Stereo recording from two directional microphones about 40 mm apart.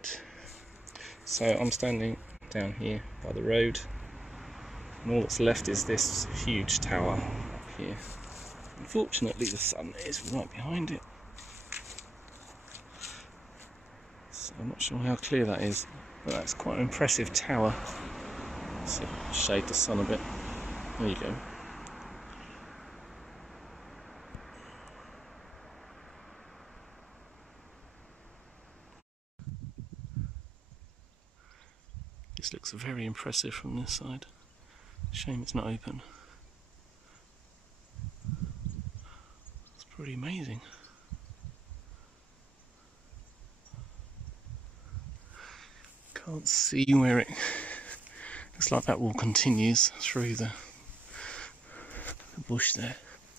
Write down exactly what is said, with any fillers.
So I'm standing down here by the road, and all that's left is this huge tower up here. Unfortunately the sun is right behind it, so I'm not sure how clear that is, but that's quite an impressive tower. Let's see if I can shade the sun a bit. There you go. This looks very impressive from this side. Shame it's not open. It's pretty amazing. Can't see where it looks like that wall continues through the, the bush there.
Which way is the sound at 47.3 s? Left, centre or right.
Left.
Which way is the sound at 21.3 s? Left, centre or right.
Centre.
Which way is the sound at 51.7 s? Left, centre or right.
Left.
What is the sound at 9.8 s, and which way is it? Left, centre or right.
Speech, centre.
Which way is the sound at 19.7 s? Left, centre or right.
Centre.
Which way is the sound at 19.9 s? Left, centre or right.
Centre.